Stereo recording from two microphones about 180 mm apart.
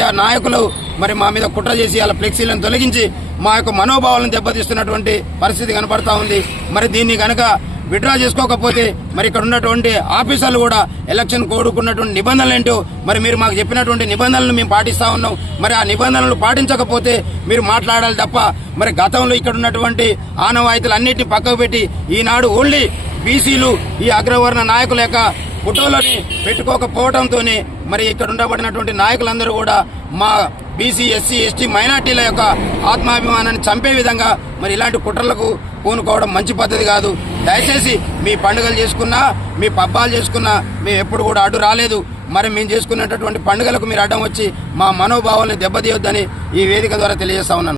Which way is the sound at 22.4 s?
30° right (ahead or behind).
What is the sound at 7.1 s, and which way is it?
Speech, centre (ahead or behind).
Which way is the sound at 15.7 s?
30° right (ahead or behind).